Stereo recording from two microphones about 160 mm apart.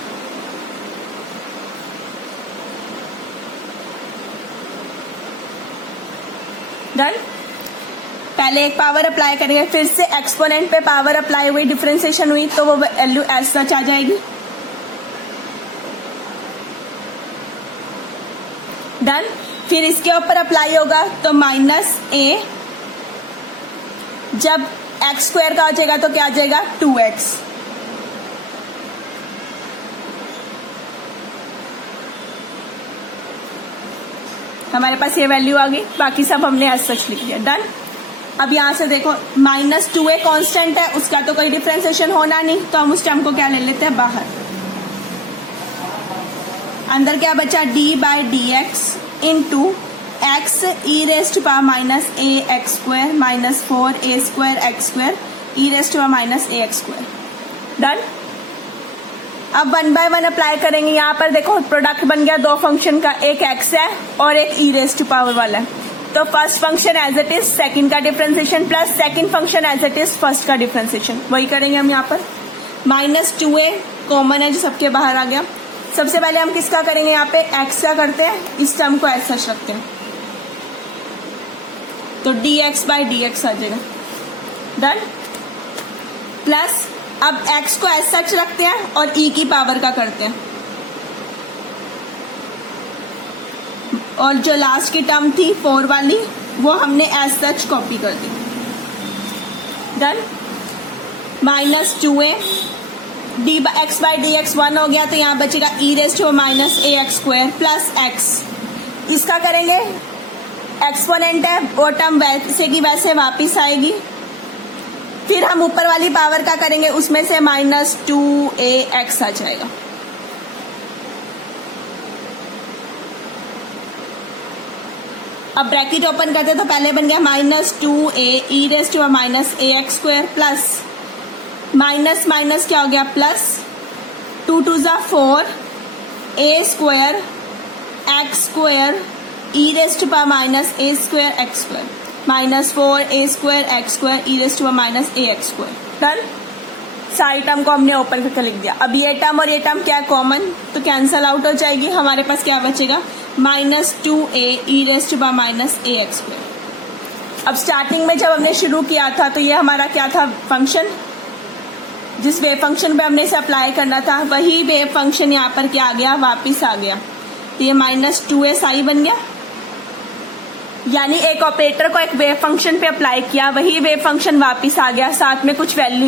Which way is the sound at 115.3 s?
20° left (ahead or behind).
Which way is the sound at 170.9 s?
20° left (ahead or behind).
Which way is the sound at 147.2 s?
20° left (ahead or behind).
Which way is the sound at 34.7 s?
20° left (ahead or behind).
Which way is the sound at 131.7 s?
30° left (ahead or behind).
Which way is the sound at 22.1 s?
30° left (ahead or behind).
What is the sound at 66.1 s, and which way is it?
A woman's voice, 15° left (ahead or behind).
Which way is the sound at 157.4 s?
20° left (ahead or behind).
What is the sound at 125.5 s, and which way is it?
A woman's voice, 25° left (ahead or behind).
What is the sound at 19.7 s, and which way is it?
A woman's voice, 25° left (ahead or behind).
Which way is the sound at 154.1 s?
30° left (ahead or behind).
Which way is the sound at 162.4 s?
20° left (ahead or behind).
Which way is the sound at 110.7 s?
20° left (ahead or behind).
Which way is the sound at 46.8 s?
25° left (ahead or behind).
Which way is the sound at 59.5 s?
20° left (ahead or behind).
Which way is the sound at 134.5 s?
30° left (ahead or behind).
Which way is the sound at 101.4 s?
30° left (ahead or behind).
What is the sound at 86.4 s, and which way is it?
A woman's voice, 25° left (ahead or behind).